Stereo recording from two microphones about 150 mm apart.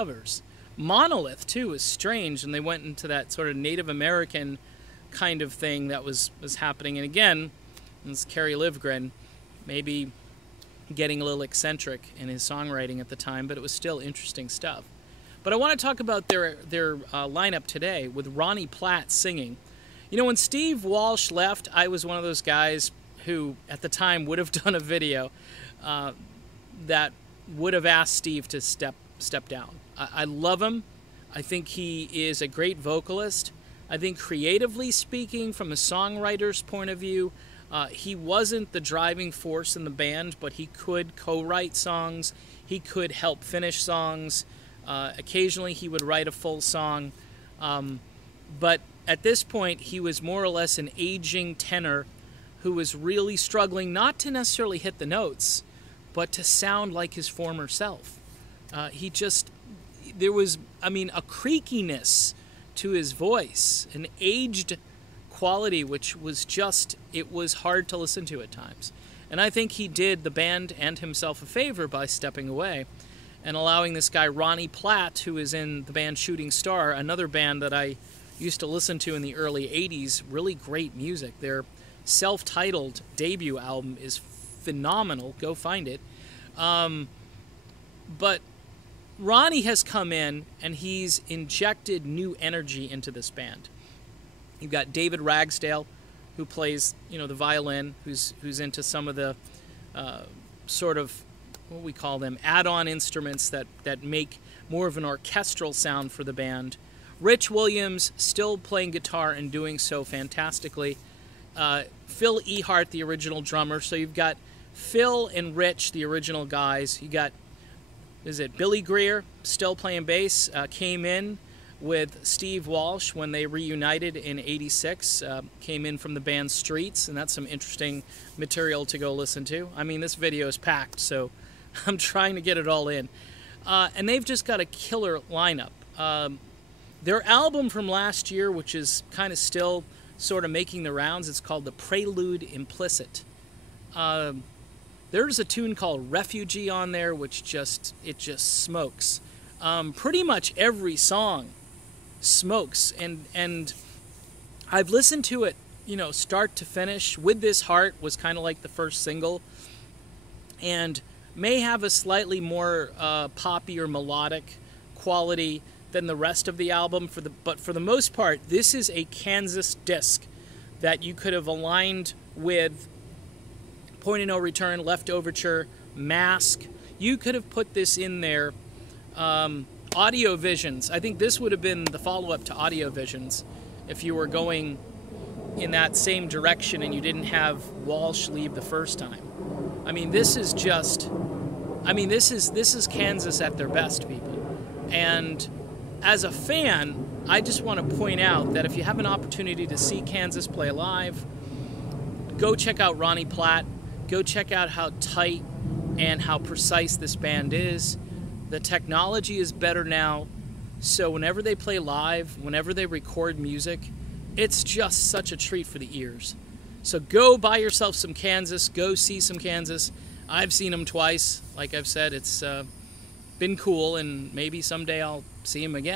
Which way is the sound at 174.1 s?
15° right (ahead or behind).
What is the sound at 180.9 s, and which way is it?
Speech, 10° right (ahead or behind).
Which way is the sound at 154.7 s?
20° right (ahead or behind).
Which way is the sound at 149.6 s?
15° right (ahead or behind).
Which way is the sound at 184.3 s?
10° right (ahead or behind).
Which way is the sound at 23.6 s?
15° right (ahead or behind).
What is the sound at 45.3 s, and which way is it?
Speech, 10° right (ahead or behind).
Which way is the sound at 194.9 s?
10° right (ahead or behind).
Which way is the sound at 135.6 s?
15° right (ahead or behind).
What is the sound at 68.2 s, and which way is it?
Speech, 15° right (ahead or behind).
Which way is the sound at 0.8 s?
10° right (ahead or behind).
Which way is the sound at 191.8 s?
10° right (ahead or behind).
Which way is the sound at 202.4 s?
15° right (ahead or behind).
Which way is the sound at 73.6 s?
10° right (ahead or behind).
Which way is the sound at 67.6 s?
15° right (ahead or behind).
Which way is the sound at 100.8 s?
15° right (ahead or behind).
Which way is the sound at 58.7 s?
10° right (ahead or behind).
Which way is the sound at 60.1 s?
15° right (ahead or behind).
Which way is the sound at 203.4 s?
15° right (ahead or behind).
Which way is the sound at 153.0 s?
15° right (ahead or behind).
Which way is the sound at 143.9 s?
10° right (ahead or behind).